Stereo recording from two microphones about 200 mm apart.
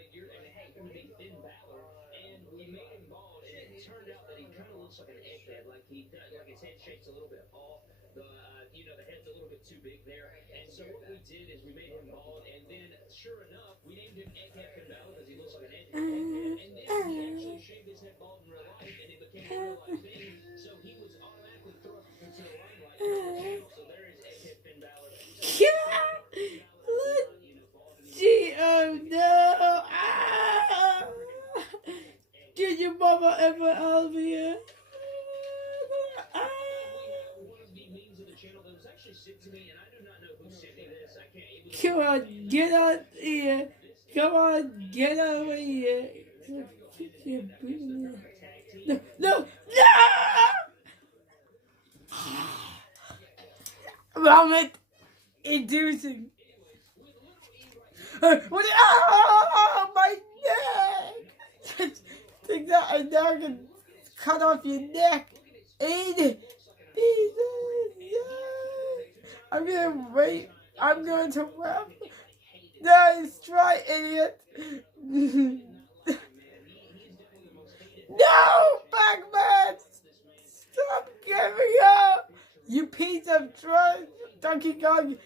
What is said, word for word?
year and hey, we beat Finn Balor, and we made him bald, and it turned out that he kind of looks like an egghead, like he does, like his head shape's a little bit off, the uh, you know the head's a little bit too big there, and so what we did is we made him bald, and then sure enough, we named him Egghead Finn Balor because he looks like an egghead, and then he actually shaved his head bald in real life, and it became a real life thing, so he was automatically thrust into the limelight on the channel. So there is Egghead Finn Balor. Gee, oh no! Ah! Did your mama ever help you? Ah! One of the memes of the channel that was actually sent to me, and I do not know who sent me this. I can't even. Come on, get out here! Come on, get over here! No, no, no! Vomit inducing. Uh, what? Oh, my neck! Take that and now I can cut off your neck. Aid. I'm gonna wait. I'm going to rap. Nice try, idiot. No, Pac-Man! Stop giving up! You piece of trash, Donkey Kong!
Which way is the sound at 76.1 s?
20° right (ahead or behind).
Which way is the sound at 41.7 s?
35° right (ahead or behind).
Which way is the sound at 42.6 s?
40° right (ahead or behind).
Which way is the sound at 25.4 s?
35° right (ahead or behind).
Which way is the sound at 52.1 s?
35° right (ahead or behind).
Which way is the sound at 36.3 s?
35° right (ahead or behind).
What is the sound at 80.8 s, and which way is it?
Wail, 20° right (ahead or behind).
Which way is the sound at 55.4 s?
20° right (ahead or behind).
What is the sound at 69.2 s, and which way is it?
Speech, 20° right (ahead or behind).